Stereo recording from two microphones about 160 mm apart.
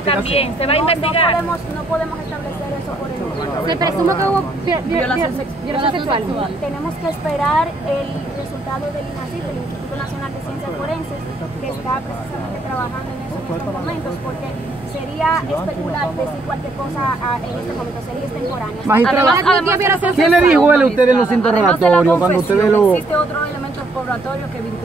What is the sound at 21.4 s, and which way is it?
Speech, 5° left (ahead or behind).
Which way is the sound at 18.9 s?
15° right (ahead or behind).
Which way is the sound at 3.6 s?
25° right (ahead or behind).